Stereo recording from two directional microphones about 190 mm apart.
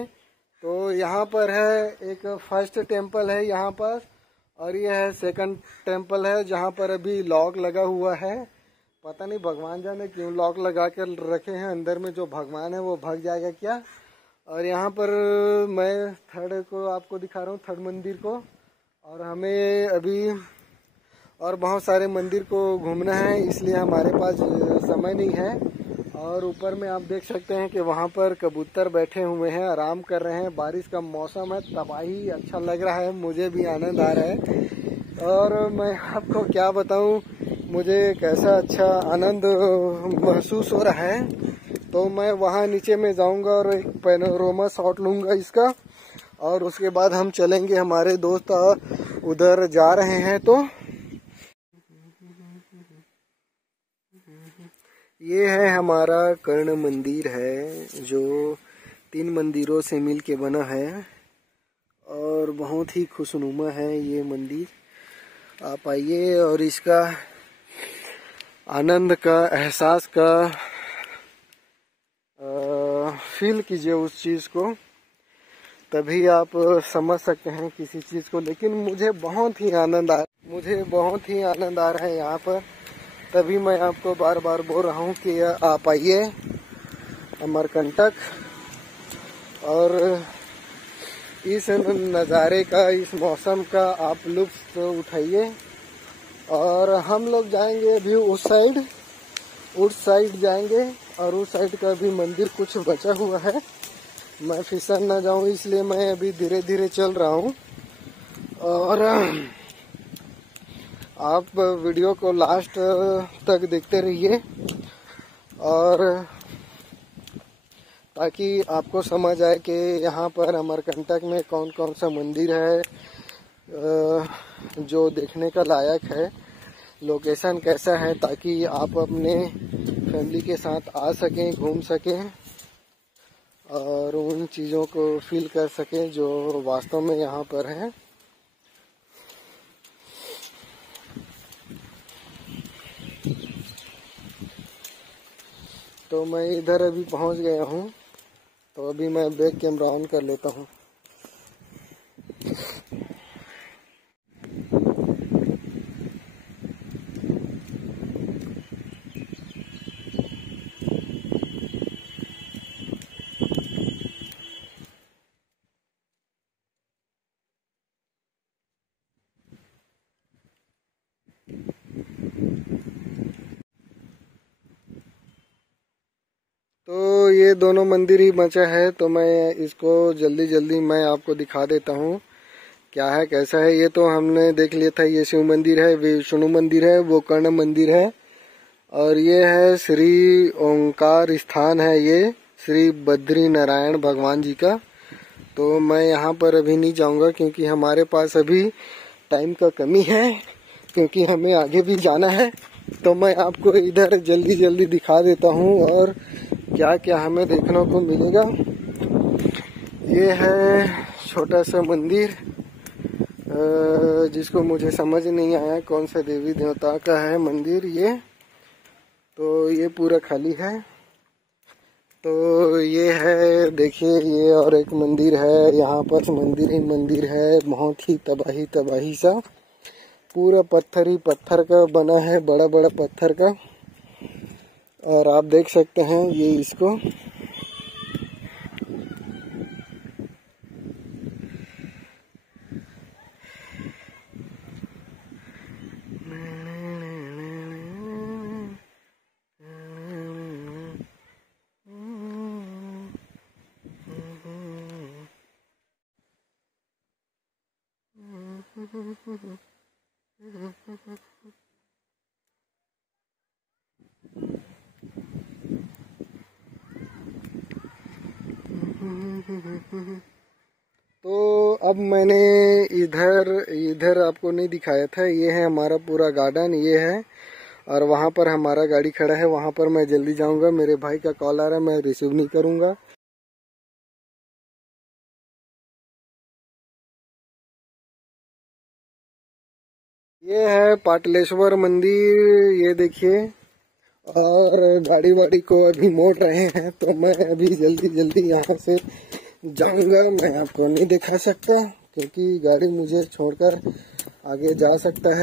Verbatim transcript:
तो यहाँ पर है एक फर्स्ट टेम्पल है यहाँ पर, और ये है सेकंड टेम्पल है जहाँ पर अभी लॉक लगा हुआ है। पता नहीं भगवान जाने क्यों लॉक लगा कर रखे हैं, अंदर में जो भगवान है वो भाग जाएगा क्या। और यहाँ पर मैं थर्ड को आपको दिखा रहा हूँ, थर्ड मंदिर को। और हमें अभी और बहुत सारे मंदिर को घूमना है, इसलिए हमारे पास समय नहीं है। और ऊपर में आप देख सकते हैं कि वहाँ पर कबूतर बैठे हुए हैं, आराम कर रहे हैं। बारिश का मौसम है, तबाही अच्छा लग रहा है, मुझे भी आनंद आ रहा है। और मैं आपको क्या बताऊं, मुझे कैसा अच्छा आनंद महसूस हो रहा है। तो मैं वहाँ नीचे में जाऊंगा और एक पैनोरामा शॉट लूँगा इसका, और उसके बाद हम चलेंगे। हमारे दोस्त उधर जा रहे हैं। तो ये है हमारा कर्ण मंदिर है, जो तीन मंदिरों से मिल के बना है और बहुत ही खुशनुमा है ये मंदिर। आप आइए और इसका आनंद का, एहसास का आ, फील कीजिए उस चीज़ को, तभी आप समझ सकते हैं किसी चीज़ को। लेकिन मुझे बहुत ही आनंद आ मुझे बहुत ही आनंद आ रहा है यहाँ पर, तभी मैं आपको बार बार बोल रहा हूँ कि आप आइए अमरकंटक और इस नज़ारे का, इस मौसम का आप लुत्फ़ उठाइए। और हम लोग जाएंगे अभी उस साइड उस साइड जाएंगे, और उस साइड का भी मंदिर कुछ बचा हुआ है। मैं फिसल ना जाऊं इसलिए मैं अभी धीरे धीरे चल रहा हूं। और आप वीडियो को लास्ट तक देखते रहिए, और ताकि आपको समझ आए कि यहाँ पर अमरकंटक में कौन कौन सा मंदिर है जो देखने का लायक है, लोकेशन कैसा है, ताकि आप अपने फैमिली के साथ आ सकें, घूम सकें और उन चीज़ों को फील कर सकें जो वास्तव में यहाँ पर है। तो मैं इधर अभी पहुँच गया हूँ, तो अभी मैं बैक कैमरा ऑन कर लेता हूँ। तो ये दोनों मंदिर ही बचा है, तो मैं इसको जल्दी जल्दी मैं आपको दिखा देता हूँ क्या है कैसा है। ये तो हमने देख लिया था, ये शिव मंदिर है, विष्णु मंदिर है, वो कर्ण मंदिर है, और ये है श्री ओंकार स्थान है, ये श्री बद्री नारायण भगवान जी का। तो मैं यहाँ पर अभी नहीं जाऊँगा क्योंकि हमारे पास अभी टाइम का कमी है, क्योंकि हमें आगे भी जाना है। तो मैं आपको इधर जल्दी जल्दी दिखा देता हूँ और क्या क्या हमें देखने को मिलेगा। ये है छोटा सा मंदिर जिसको मुझे समझ नहीं आया कौन सा देवी देवता का है मंदिर ये। तो ये पूरा खाली है। तो ये है, देखिए ये और एक मंदिर है, यहाँ पर मंदिर ही मंदिर है, बहुत ही तबाही तबाही सा, पूरा पत्थर ही पत्थर का बना है, बड़ा बड़ा पत्थर का। और आप देख सकते हैं ये इसको, तो अब मैंने इधर इधर आपको नहीं दिखाया था, ये है हमारा पूरा गार्डन ये है, और वहाँ पर हमारा गाड़ी खड़ा है, वहाँ पर मैं जल्दी जाऊँगा। मेरे भाई का कॉल आ रहा है, मैं रिसीव नहीं करूँगा। ये है पाटलेश्वर मंदिर, ये देखिए, और गाड़ी वाड़ी को अभी मोड़ रहे हैं, तो मैं अभी जल्दी जल्दी यहाँ से जाऊंगा। मैं आपको नहीं दिखा सकता क्योंकि गाड़ी मुझे छोड़कर आगे जा सकता है।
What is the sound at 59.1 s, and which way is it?
Speech, 5° right (ahead or behind).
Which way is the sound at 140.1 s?
15° right (ahead or behind).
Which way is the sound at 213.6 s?
Centre (ahead or behind).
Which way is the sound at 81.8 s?
Centre (ahead or behind).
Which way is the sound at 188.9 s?
30° right (ahead or behind).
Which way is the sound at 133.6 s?
25° left (ahead or behind).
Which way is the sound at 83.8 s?
10° left (ahead or behind).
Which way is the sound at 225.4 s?
20° right (ahead or behind).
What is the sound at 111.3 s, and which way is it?
Speech, 5° right (ahead or behind).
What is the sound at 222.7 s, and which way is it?
Speech, 10° right (ahead or behind).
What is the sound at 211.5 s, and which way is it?
Speech, 5° right (ahead or behind).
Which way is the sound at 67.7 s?
10° right (ahead or behind).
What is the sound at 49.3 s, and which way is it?
Speech, 10° right (ahead or behind).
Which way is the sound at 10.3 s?
Centre (ahead or behind).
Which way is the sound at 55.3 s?
5° right (ahead or behind).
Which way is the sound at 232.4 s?
55° right (ahead or behind).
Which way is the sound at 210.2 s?
15° right (ahead or behind).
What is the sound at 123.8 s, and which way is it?
Speech, 5° right (ahead or behind).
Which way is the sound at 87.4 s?
15° left (ahead or behind).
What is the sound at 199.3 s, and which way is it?
Speech, 35° right (ahead or behind).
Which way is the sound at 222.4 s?
Centre (ahead or behind).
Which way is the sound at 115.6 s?
5° right (ahead or behind).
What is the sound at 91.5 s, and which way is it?
Speech, 5° right (ahead or behind).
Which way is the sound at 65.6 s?
Centre (ahead or behind).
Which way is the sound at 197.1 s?
25° left (ahead or behind).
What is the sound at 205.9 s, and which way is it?
Speech, 50° right (ahead or behind).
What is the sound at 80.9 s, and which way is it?
Speech, 10° left (ahead or behind).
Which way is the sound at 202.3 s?
25° right (ahead or behind).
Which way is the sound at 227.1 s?
55° right (ahead or behind).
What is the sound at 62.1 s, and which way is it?
Speech, 10° left (ahead or behind).